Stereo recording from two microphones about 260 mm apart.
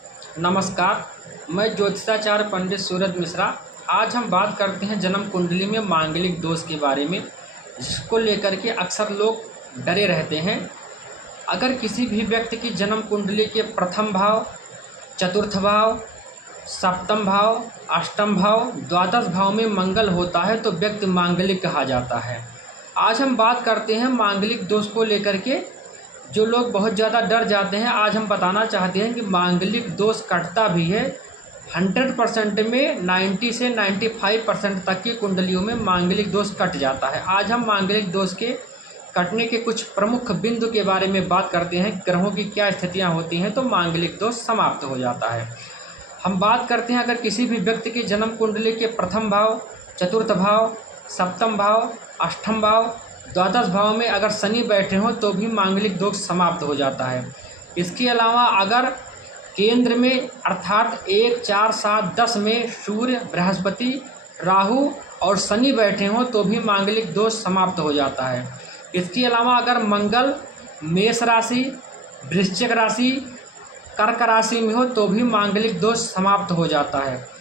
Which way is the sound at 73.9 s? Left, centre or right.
Centre.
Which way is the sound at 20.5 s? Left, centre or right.
Centre.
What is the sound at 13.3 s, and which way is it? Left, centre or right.
Speech, centre.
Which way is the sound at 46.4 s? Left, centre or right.
Centre.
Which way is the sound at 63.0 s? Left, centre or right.
Centre.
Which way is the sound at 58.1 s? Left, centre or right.
Centre.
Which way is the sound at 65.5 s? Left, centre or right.
Centre.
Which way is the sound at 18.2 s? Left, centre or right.
Centre.